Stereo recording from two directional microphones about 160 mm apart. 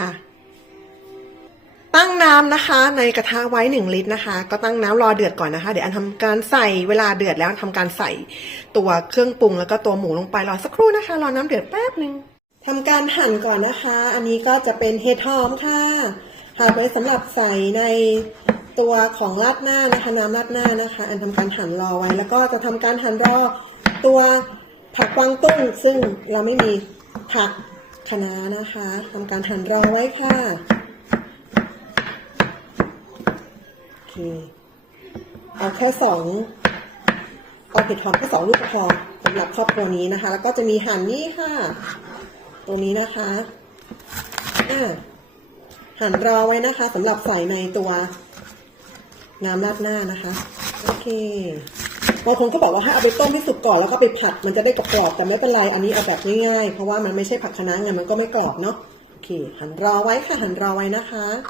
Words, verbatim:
อ่ะตั้งน้ำนะคะในกระทะไว้หนึ่งลิตรนะคะก็ตั้งน้ำรอเดือดก่อนนะคะเดี๋ยวอันทำการใส่เวลาเดือดแล้วทำการใส่ตัวเครื่องปรุงแล้วก็ตัวหมูลงไปรอสักครู่นะคะรอน้ำเดือดแป๊บนึงทำการหั่นก่อนนะคะอันนี้ก็จะเป็นเห็ดหอมค่ะหั่นไว้สำหรับใส่ในตัวของราดหน้านะคะน้ำราดหน้านะคะอันทำการหั่นรอไว้แล้วก็จะทำการหั่นรอตัวผักกวางตุ้งซึ่งเราไม่มีผักคะน้านะคะทำการหั่นรอไว้ค่ะโอเคเอาแค่สองเอาเห็ดหอมแค่สองลูกพอสำหรับครอบครัวนี้นะคะแล้วก็จะมีหั่นนี่ค่ะตัวนี้นะคะอ่าหั่นรอไว้นะคะสำหรับใส่ในตัวน้ำราดหน้านะคะโอเคบางคนก็บอกว่าให้เอาไปต้มให้สุกก่อนแล้วก็ไปผัดมันจะได้กรอบแต่ไม่เป็นไรอันนี้เอาแบบง่ายๆเพราะว่ามันไม่ใช่ผักคะน้าไงมันก็ไม่กรอบเนาะโอเคหั่นรอไว้ค่ะหั่นรอไว้นะคะ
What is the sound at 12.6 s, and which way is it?
Speech, 40° left (ahead or behind).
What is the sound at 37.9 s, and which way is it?
Speech, 35° left (ahead or behind).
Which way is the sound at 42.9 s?
40° left (ahead or behind).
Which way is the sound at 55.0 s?
35° right (ahead or behind).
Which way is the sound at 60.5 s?
35° left (ahead or behind).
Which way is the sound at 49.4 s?
35° left (ahead or behind).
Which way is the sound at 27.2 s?
40° left (ahead or behind).